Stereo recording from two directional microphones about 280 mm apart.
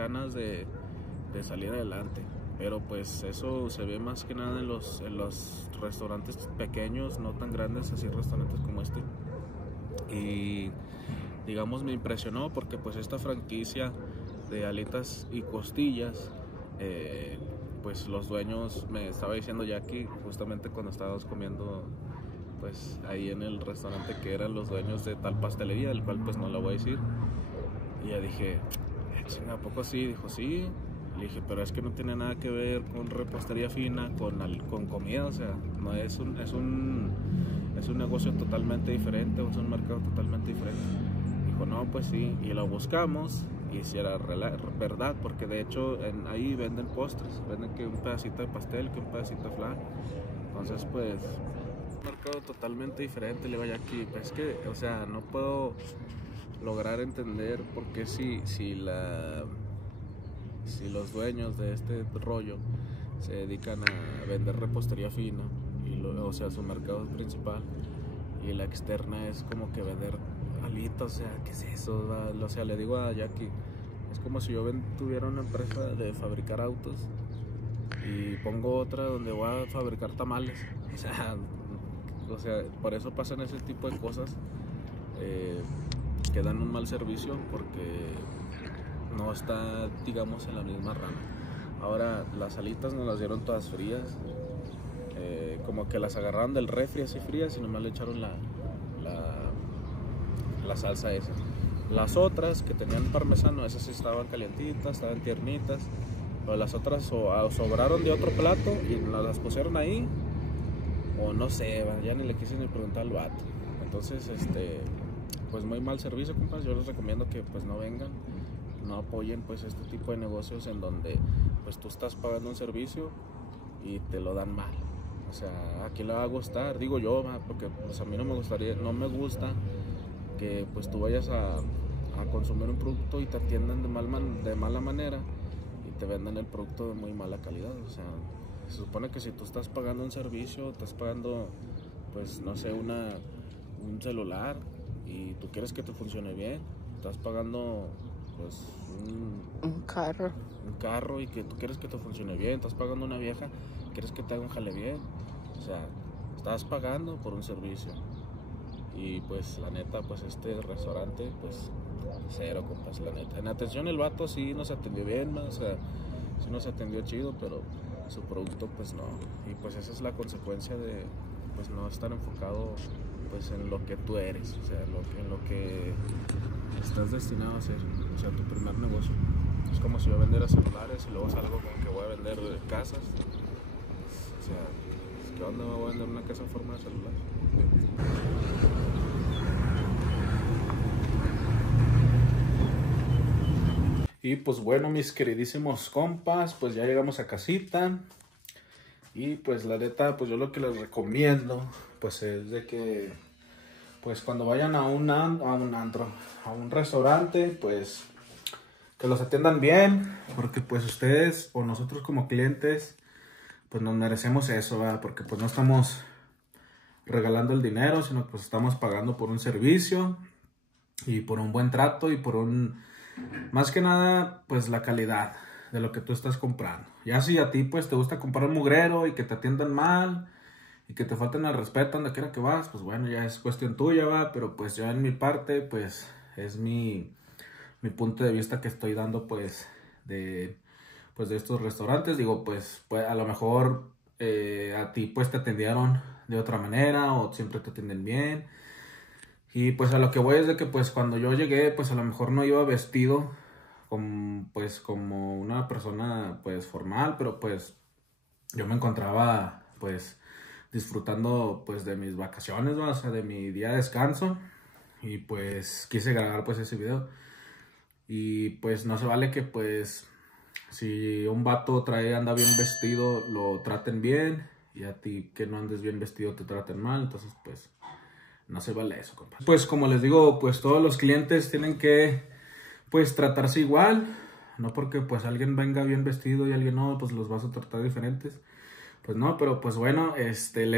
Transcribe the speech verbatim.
ganas de, de salir adelante. Pero pues eso se ve más que nada en los, en los restaurantes pequeños, no tan grandes, así restaurantes como este. Y digamos me impresionó porque pues esta franquicia de alitas y costillas, eh, pues los dueños, me estaba diciendo Jackie justamente cuando estábamos comiendo pues ahí en el restaurante, que eran los dueños de tal pastelería, del cual pues no la voy a decir. Y ya dije, ¿a poco sí? Dijo, sí. Le dije, pero es que no tiene nada que ver con repostería fina, con, con comida, o sea, no es un, es un es un negocio totalmente diferente, es un mercado totalmente diferente. Dijo, no, pues sí, y lo buscamos, y si era verdad, porque de hecho en, ahí venden postres, venden que un pedacito de pastel, que un pedacito de flan. Entonces pues, un mercado totalmente diferente. Le digo, aquí, pues es que, o sea, no puedo lograr entender por qué si, si la... si los dueños de este rollo se dedican a vender repostería fina, y lo, o sea, su mercado principal, y la externa es como que vender alitas, o sea, ¿qué es eso? O sea, le digo a Jackie, es como si yo tuviera una empresa de fabricar autos y pongo otra donde voy a fabricar tamales, o sea, o sea por eso pasan ese tipo de cosas, eh, que dan un mal servicio porque no está, digamos, en la misma rama. Ahora, las alitas nos las dieron todas frías, eh, como que las agarraron del refri así frías y nomás le echaron la, la, la salsa esa. Las otras que tenían parmesano, esas sí estaban calientitas, estaban tiernitas, pero las otras so, sobraron de otro plato y las pusieron ahí, o no sé, ya ni le quise ni preguntar al vato. Entonces, este, pues muy mal servicio, compas. Yo les recomiendo que pues no vengan, no apoyen pues este tipo de negocios en donde pues tú estás pagando un servicio y te lo dan mal. O sea, ¿a quién le va a gustar? Digo yo, porque pues a mí no me gustaría, no me gusta que pues tú vayas a, a consumir un producto y te atiendan de, mal man, de mala manera y te vendan el producto de muy mala calidad. O sea, se supone que si tú estás pagando un servicio, estás pagando pues no sé, una, un celular y tú quieres que te funcione bien, estás pagando pues un, un carro un carro y que tú quieres que te funcione bien, estás pagando una vieja, quieres que te haga un jale bien, o sea, estás pagando por un servicio. Y pues la neta, pues este restaurante pues cero, compas, la neta. En atención el vato sí nos atendió bien, o sea, sí nos atendió chido, pero su producto pues no. Y pues esa es la consecuencia de pues no estar enfocado pues en lo que tú eres, o sea, lo, en lo que estás destinado a hacer, o sea, tu primer negocio. Es como si yo vendiera celulares y luego salgo con que voy a vender casas. O sea, ¿qué onda me voy a vender una casa en forma de celular? Y pues bueno, mis queridísimos compas, pues ya llegamos a casita. Y pues la neta, pues yo lo que les recomiendo pues es de que pues cuando vayan a un, a un antro, a un restaurante, pues que los atiendan bien, porque pues ustedes o nosotros como clientes pues nos merecemos eso, ¿verdad? Porque pues no estamos regalando el dinero, sino que pues estamos pagando por un servicio y por un buen trato y por un, más que nada, pues la calidad de lo que tú estás comprando. Ya si a ti pues te gusta comprar un mugrero y que te atiendan mal y que te falten al respeto donde quiera que vas, pues bueno, ya es cuestión tuya, va. Pero pues yo en mi parte, pues es mi, mi punto de vista que estoy dando pues de, pues, de estos restaurantes. Digo, pues, pues a lo mejor eh, a ti pues te atendieron de otra manera o siempre te atienden bien. Y pues a lo que voy es de que pues cuando yo llegué pues a lo mejor no iba vestido como, pues como una persona pues formal, pero pues yo me encontraba pues disfrutando pues de mis vacaciones, ¿no? O sea, de mi día de descanso, y pues quise grabar pues ese video. Y pues no se vale que pues si un vato trae, anda bien vestido, lo traten bien, y a ti que no andes bien vestido te traten mal. Entonces pues no se vale eso, compadre. Pues como les digo, pues todos los clientes tienen que pues tratarse igual. No porque pues alguien venga bien vestido y alguien no, pues los vas a tratar diferentes. Pues no, pero pues bueno, este...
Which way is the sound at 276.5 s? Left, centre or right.
Centre.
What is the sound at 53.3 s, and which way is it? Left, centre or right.
Speech, left.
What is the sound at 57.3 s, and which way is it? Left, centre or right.
Speech, left.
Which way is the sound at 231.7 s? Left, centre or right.
Centre.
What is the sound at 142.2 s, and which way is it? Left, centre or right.
Speech, left.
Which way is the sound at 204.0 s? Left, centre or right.
Centre.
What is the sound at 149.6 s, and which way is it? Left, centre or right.
Speech, centre.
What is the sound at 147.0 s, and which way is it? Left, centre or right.
Speech, centre.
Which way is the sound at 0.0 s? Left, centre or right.
Centre.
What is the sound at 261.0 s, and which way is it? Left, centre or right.
Speech, centre.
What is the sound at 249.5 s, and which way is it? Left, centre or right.
Speech, centre.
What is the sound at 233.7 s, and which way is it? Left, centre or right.
Speech, centre.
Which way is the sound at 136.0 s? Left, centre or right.
Centre.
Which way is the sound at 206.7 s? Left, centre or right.
Centre.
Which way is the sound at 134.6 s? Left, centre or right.
Centre.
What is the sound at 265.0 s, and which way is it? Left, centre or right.
Speech, centre.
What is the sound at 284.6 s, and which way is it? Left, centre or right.
Speech, centre.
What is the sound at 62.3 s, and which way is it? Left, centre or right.
Speech, left.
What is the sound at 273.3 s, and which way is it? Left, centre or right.
Speech, centre.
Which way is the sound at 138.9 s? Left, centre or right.
Centre.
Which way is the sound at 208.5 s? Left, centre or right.
Centre.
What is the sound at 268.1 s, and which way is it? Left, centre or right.
Speech, centre.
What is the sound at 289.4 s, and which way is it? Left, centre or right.
Speech, centre.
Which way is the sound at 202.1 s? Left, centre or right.
Centre.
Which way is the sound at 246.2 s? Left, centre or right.
Centre.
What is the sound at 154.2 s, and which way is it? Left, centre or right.
Speech, centre.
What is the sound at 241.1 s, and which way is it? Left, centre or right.
Speech, centre.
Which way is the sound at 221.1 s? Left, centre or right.
Centre.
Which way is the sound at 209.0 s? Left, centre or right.
Centre.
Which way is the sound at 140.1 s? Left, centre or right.
Left.